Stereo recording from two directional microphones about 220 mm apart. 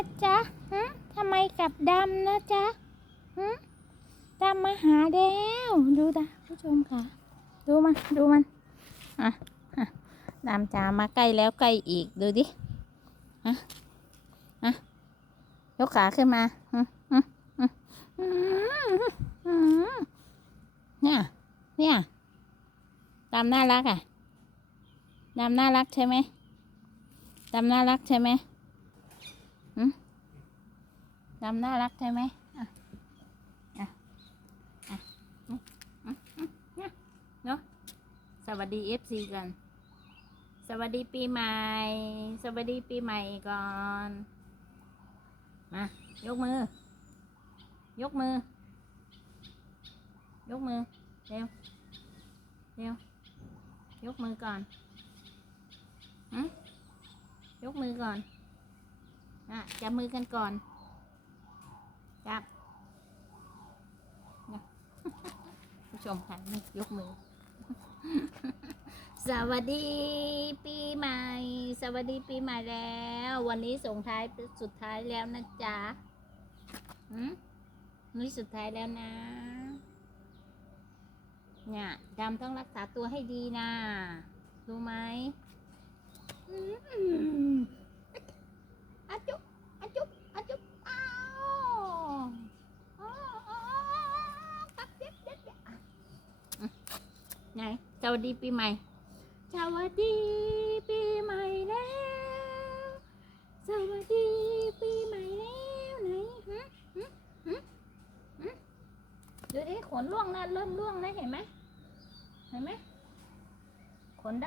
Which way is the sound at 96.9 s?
5° left (ahead or behind).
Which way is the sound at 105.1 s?
Centre (ahead or behind).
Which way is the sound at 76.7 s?
10° left (ahead or behind).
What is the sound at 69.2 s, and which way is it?
Child singing, 10° right (ahead or behind).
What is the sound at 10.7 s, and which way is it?
A woman's voice, 15° left (ahead or behind).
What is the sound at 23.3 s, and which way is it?
A woman's voice, 20° left (ahead or behind).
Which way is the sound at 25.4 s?
20° left (ahead or behind).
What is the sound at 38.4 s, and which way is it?
A woman's voice, 10° right (ahead or behind).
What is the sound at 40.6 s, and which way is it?
A woman's voice, 10° right (ahead or behind).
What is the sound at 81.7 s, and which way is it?
A woman's voice, 5° right (ahead or behind).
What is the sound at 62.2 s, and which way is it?
Speech, 10° right (ahead or behind).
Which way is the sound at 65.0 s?
15° right (ahead or behind).